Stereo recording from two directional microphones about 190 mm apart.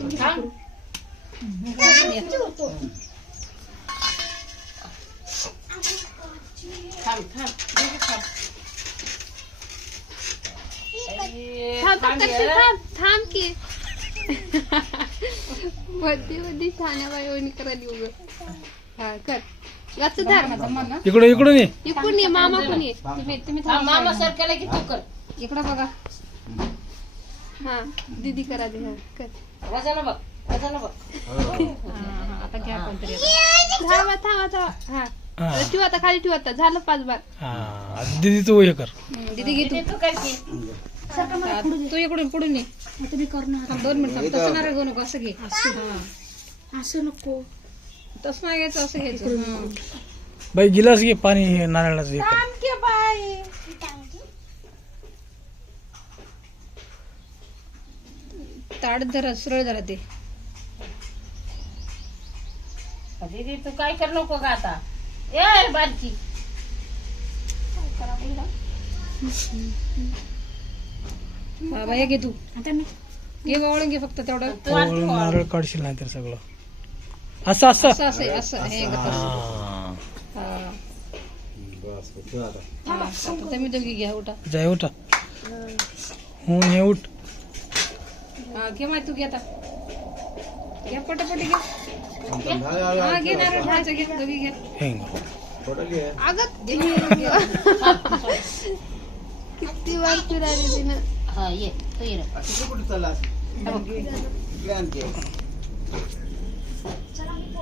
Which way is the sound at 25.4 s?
40° right (ahead or behind).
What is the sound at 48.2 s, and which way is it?
Speech, 60° right (ahead or behind).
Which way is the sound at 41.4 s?
55° right (ahead or behind).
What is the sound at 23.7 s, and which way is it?
Speech, 20° right (ahead or behind).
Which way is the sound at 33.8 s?
30° left (ahead or behind).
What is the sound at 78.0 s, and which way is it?
Speech, 55° right (ahead or behind).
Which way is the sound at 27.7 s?
30° left (ahead or behind).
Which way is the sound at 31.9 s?
30° right (ahead or behind).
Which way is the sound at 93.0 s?
55° right (ahead or behind).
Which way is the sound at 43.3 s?
60° right (ahead or behind).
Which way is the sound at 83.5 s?
50° right (ahead or behind).